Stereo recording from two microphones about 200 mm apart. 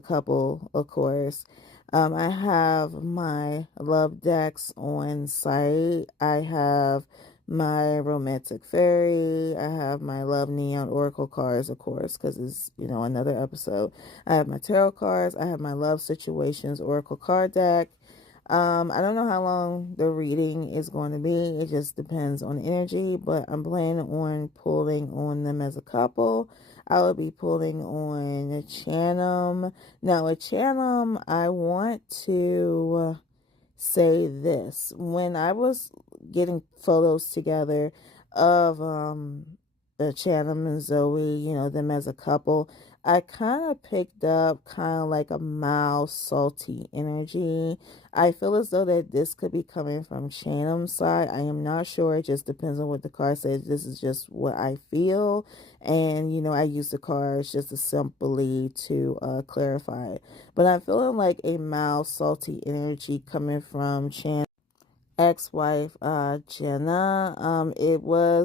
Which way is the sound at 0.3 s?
35° left (ahead or behind).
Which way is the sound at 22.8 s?
20° left (ahead or behind).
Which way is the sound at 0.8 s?
25° left (ahead or behind).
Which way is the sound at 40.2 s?
20° left (ahead or behind).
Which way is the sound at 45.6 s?
25° left (ahead or behind).